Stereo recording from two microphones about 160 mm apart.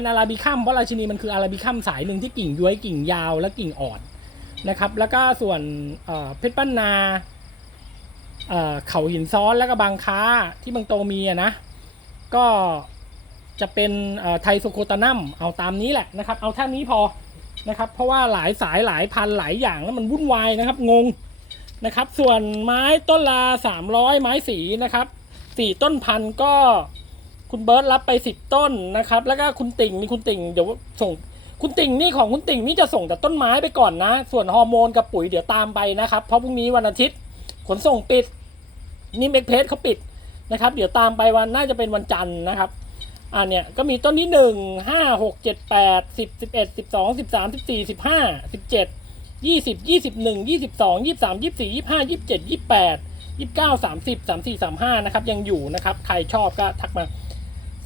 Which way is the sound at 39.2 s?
30° right (ahead or behind).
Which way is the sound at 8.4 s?
25° right (ahead or behind).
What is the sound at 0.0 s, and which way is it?
Speech, 25° right (ahead or behind).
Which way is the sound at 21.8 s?
40° right (ahead or behind).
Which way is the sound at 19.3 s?
20° right (ahead or behind).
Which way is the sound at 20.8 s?
55° right (ahead or behind).